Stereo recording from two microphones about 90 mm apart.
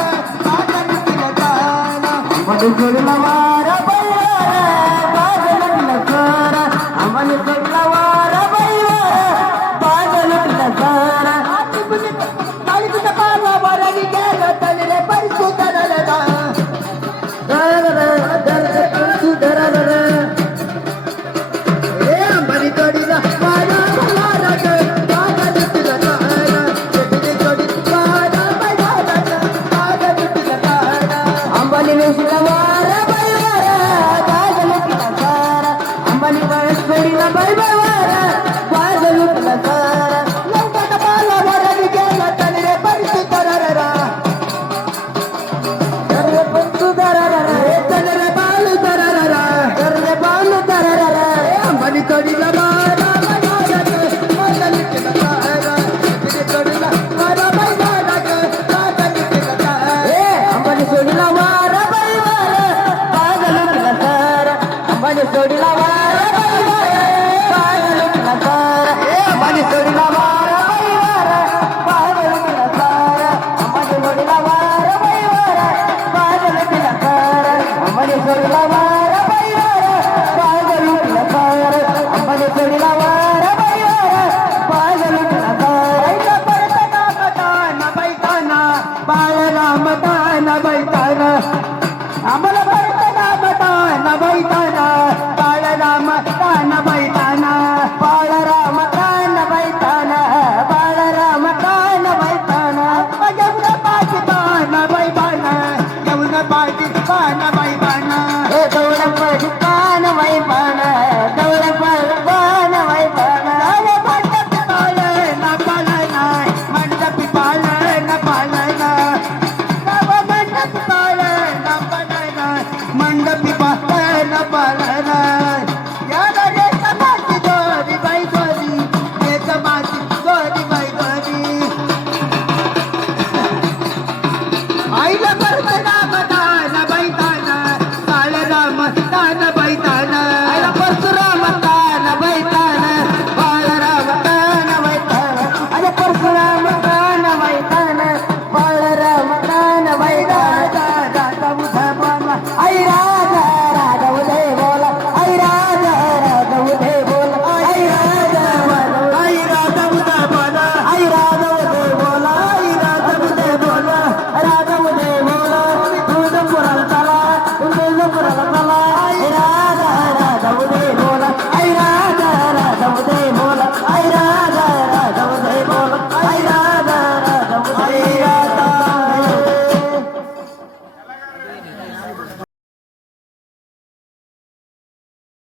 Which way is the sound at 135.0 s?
25° right (ahead or behind).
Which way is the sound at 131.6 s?
25° right (ahead or behind).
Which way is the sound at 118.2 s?
20° right (ahead or behind).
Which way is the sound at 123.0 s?
35° right (ahead or behind).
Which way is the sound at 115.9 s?
35° right (ahead or behind).